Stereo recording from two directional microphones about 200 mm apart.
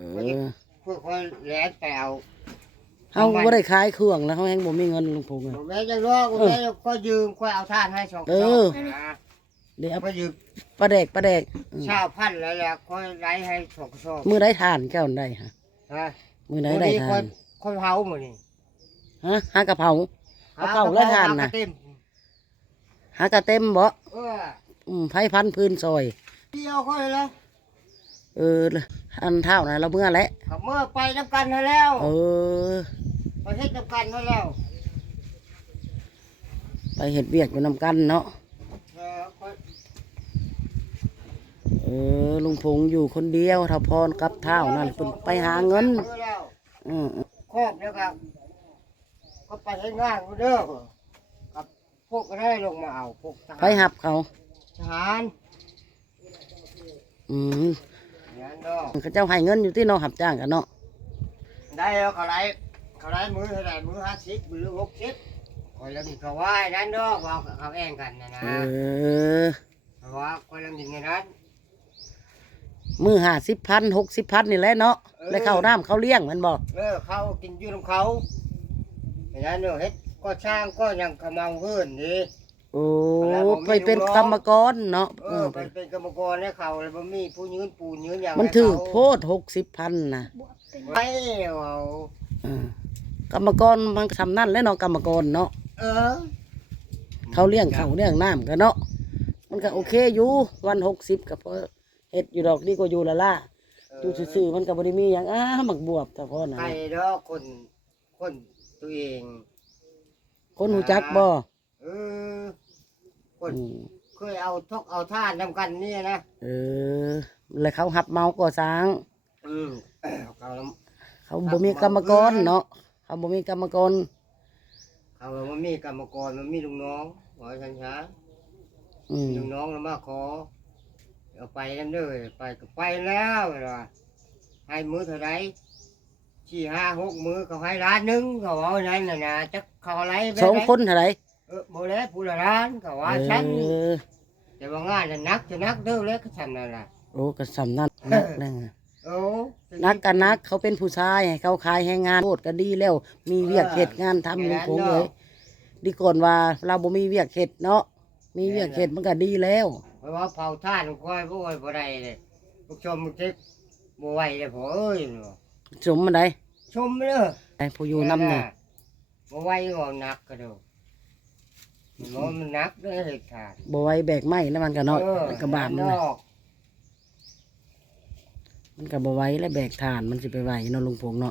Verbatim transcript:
เออพวกคนแหลกแปวเฮาบ่ได้ขายเครื่องแล้วเฮาแฮงบ่มีเงินลุงพงษ์บ่แม่จังรอกบ่แม่ก็ยืมค่อยเอาทานให้สองเออเดี๋ยวเอาไปยืมปลาแดกปลาแดกชาวพันแล้วแล้วค่อยไล่ให้สองซองมื้อใดทานเจ้าได้ฮะฮะมื้อใดได้ทานคนเผามื้อนี้ฮะหากะเพราเอาเผาแล้วทานน่ะหากะเต็มบ่เอออืมไผพันพื้นซอยเดียวค่อยละเอออันเท่าน่ะเราเมื่อแล้วเมื่อไปนำกันแล้วเออไปเฮ็ดนำกันแล้วไปเฮ็ดเวียกอยู่นำกันเนาะเออลุงพงษ์อยู่คนเดียวถ้าพรกับเท่านั่นเพิ่นไปหาเงินอือครอบแล้วก็ก็ไปให้งานกูเด้อกับพวกก็ได้ลงมาเอาพวกทหารไปหับเขาทหารอืมเขาเจ้าให้เงินอยู่ที่น้องหับจ้างกันเนาะได้แล้วเขาไล่เขาไล่มือเท่าไรมือห้าสิบมือหกสิบคนละมีเขาว่านั้นเนาะว่าเขาแองกันนะนะเออเพราะว่าคนละมีเงินนั้นมือห้าสิบพันหกสิบพันนี่แหละเนาะแล้วเข้าน้ำเขาเลี้ยงมันบอกเออเขากินอยู่ของเขาอย่างนั้นเนาะเฮ็ดก็ช่างก็ยังขมเอาเฮือนนี่โอ้ไปเป็นกรรมกรเนาะเออไปเป็นกรรมกรให้เขาเลยบ่มีผู้ยืนปูนยืนอย่างมันถือโพดหกสิบพันนะไม่เอากรรมกรมันทำนั่นแล้วเนาะกรรมกรเนาะเออเขาเลี้ยงเขาเลี้ยงน้ำกันเนาะมันก็โอเคอยู่วันหกสิบกับพอเฮ็ดอยู่ดอกดีกว่าอยู่ละล่ะอยู่ซื่อๆมันก็บ่ได้มีอย่างอ้าหมักบวบแต่พอน่ะใครเนาะคนคนตัวเองคนหูจักบ่เออคนเคยเอาทกเอาท่านทำกันนี่นะเออแล้วเขาหับเมาก่อสร้างอืมเขาเขาบ่มีกรรมกรเนาะเขาบ่มีกรรมกรเขาบ่มีกรรมกรมันมีลูกน้องขอฉันช้าอืมลูกน้องแล้วมาขอเอาไปนั่นเลยไปก็ไปแล้วล่ะให้มื้อเท่าไรสี่ห้าหกมื้อเขาให้ล้านนึงเขาเอาอย่างนั้นน่ะนะจักเขาอะไรสองคนเท่าไรเออโมเลผู้ละร้านเขาว่าฉันแต่ว่างานจะนักจะนักเด้อเล็กก็ทำนั่นแหละโอ้ก็ทำนั่นนักนั่นโอ้นักกันนักเขาเป็นผู้ชายเขาขายให้งานโคตรก็ดีแล้วมีเวียกเห็ดงานทำลุงพงษ์เลยดีก่อนว่าเราบ่มีเวียกเห็ดเนาะมีเวียกเห็ดมันก็ดีแล้วเพราะว่าเผาท่านก้อยบ่อยบ่ได้เลยผู้ชมมันเจ็บบ่ไหวเลยพ่อเอ้ยชมมันได้ชมเลยไอ้ผู้อยู่น้ำเนี่ยบ่ไหวก็นักก็เด้อมันนักด้วยเหตุการณ์บ่ไว้แบกไม้แล้วมันก็เนาะกระบาดมันเลยมันก็บ่ไว้แล้วแบกถ่านมันสิไปไหวเนาะลุงพงษ์เนาะ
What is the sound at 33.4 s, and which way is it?
Speech, 10° left (ahead or behind).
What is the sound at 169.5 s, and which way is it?
Speech, 10° left (ahead or behind).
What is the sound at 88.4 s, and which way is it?
Speech, 20° left (ahead or behind).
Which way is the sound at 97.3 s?
25° left (ahead or behind).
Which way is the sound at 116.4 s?
15° left (ahead or behind).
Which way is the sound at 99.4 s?
20° left (ahead or behind).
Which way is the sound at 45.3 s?
15° left (ahead or behind).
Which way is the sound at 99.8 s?
20° left (ahead or behind).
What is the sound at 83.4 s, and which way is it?
Speech, 20° left (ahead or behind).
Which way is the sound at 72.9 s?
20° left (ahead or behind).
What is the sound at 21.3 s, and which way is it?
Speech, 15° left (ahead or behind).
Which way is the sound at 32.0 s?
20° left (ahead or behind).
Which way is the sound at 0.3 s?
15° left (ahead or behind).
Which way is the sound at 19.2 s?
30° left (ahead or behind).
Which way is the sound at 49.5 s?
10° left (ahead or behind).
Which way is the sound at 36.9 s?
25° left (ahead or behind).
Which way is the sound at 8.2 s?
25° left (ahead or behind).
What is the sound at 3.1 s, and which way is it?
A man's voice, 25° left (ahead or behind).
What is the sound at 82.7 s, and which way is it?
Speech, 15° left (ahead or behind).